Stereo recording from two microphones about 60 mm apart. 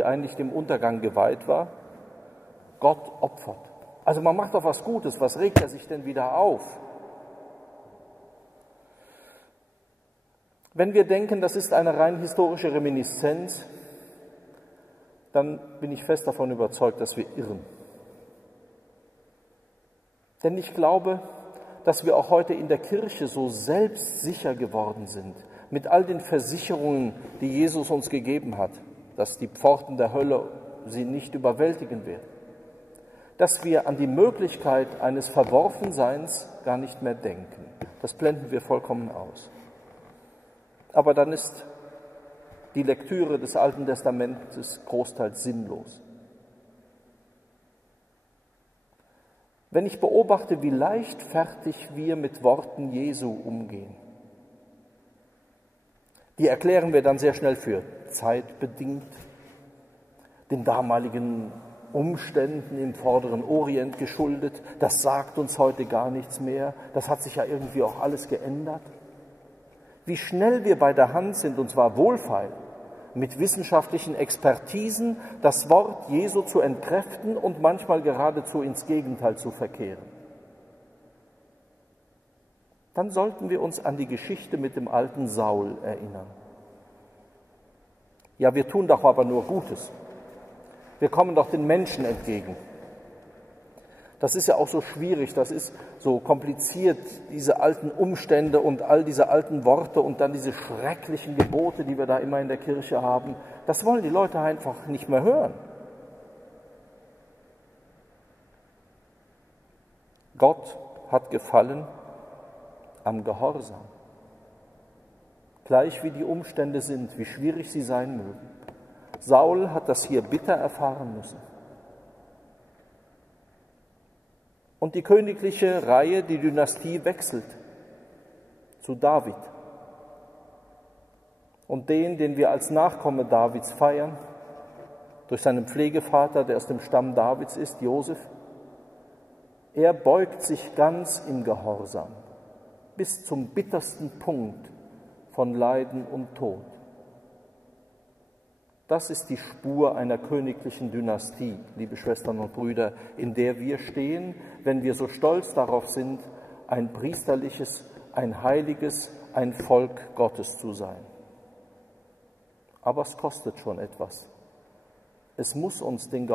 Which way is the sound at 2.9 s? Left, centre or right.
Right.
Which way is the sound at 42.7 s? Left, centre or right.
Right.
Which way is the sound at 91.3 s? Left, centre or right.
Right.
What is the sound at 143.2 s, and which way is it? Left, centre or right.
A man's voice, right.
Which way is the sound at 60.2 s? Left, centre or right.
Right.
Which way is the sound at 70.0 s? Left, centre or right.
Right.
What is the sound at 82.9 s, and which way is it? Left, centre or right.
A man's voice, right.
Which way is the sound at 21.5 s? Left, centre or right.
Right.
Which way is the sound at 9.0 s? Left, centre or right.
Right.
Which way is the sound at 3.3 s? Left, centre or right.
Right.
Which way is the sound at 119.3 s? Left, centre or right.
Right.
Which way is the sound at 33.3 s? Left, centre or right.
Right.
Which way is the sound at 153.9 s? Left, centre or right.
Right.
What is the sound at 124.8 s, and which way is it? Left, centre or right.
A man's voice, right.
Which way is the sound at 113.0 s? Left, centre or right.
Right.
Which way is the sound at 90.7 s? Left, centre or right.
Right.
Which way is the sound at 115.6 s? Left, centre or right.
Right.